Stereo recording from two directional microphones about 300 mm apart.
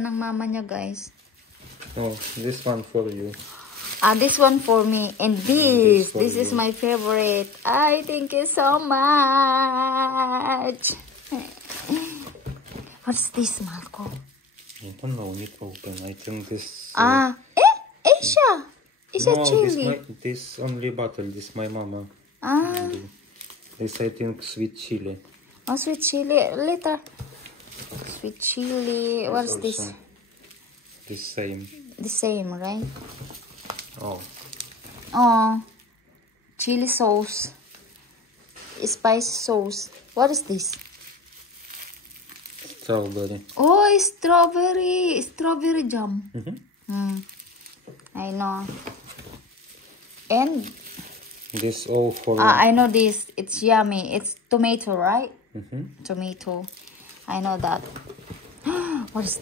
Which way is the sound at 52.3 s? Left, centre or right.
Centre.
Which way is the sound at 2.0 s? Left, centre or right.
Centre.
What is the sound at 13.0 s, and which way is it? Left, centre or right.
A woman's voice, centre.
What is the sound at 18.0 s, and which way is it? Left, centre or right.
A child's voice, centre.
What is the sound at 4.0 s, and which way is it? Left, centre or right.
A woman's voice, centre.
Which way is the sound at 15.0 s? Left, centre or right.
Right.